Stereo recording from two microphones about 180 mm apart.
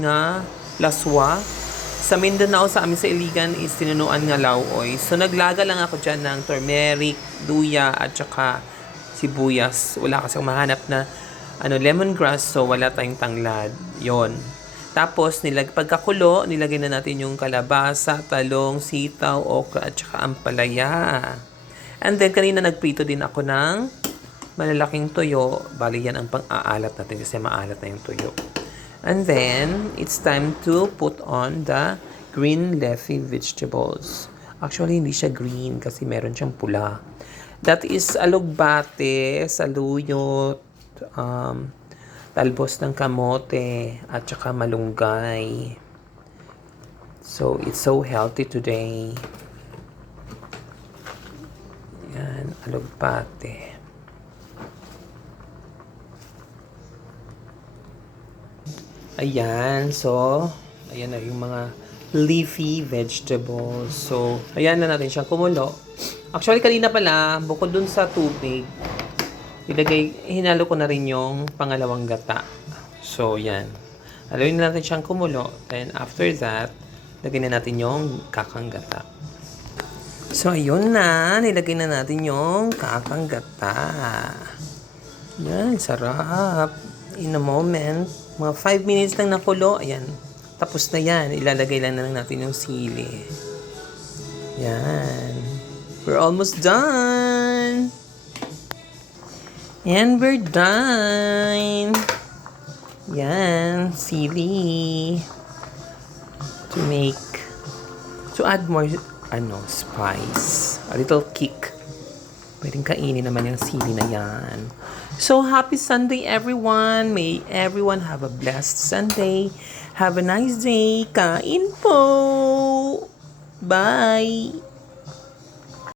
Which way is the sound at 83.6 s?
10° left (ahead or behind).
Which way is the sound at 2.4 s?
10° left (ahead or behind).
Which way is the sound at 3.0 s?
45° left (ahead or behind).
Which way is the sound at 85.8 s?
5° left (ahead or behind).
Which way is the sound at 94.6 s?
10° left (ahead or behind).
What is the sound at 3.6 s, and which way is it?
Speech, 5° left (ahead or behind).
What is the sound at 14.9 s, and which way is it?
Speech, 5° left (ahead or behind).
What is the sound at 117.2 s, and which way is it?
Speech, 45° left (ahead or behind).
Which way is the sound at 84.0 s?
10° left (ahead or behind).